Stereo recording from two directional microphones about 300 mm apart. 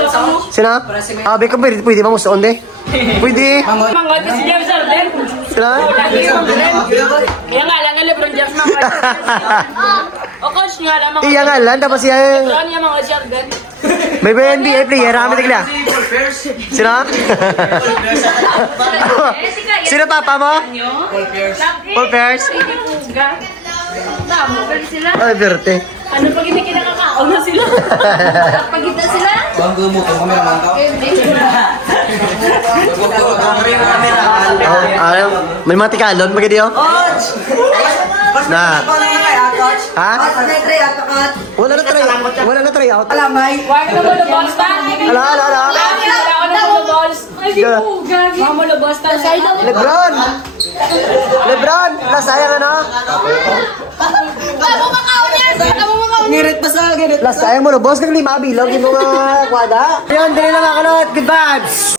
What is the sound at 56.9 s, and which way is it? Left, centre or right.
Speech, centre.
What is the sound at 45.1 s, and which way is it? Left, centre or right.
Speech, centre.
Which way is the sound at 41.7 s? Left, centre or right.
Right.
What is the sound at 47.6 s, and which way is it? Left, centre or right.
Speech, centre.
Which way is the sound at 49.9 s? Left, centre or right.
Centre.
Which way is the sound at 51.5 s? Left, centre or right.
Centre.